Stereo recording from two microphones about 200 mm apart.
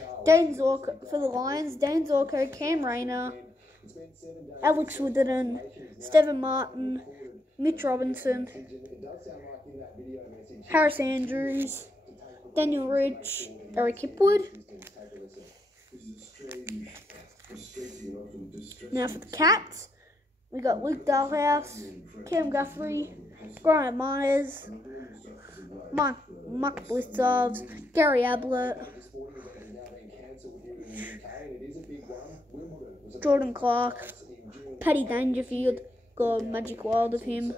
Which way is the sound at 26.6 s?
10° right (ahead or behind).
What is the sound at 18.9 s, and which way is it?
A woman's voice, 15° right (ahead or behind).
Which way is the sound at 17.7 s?
40° right (ahead or behind).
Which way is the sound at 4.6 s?
10° right (ahead or behind).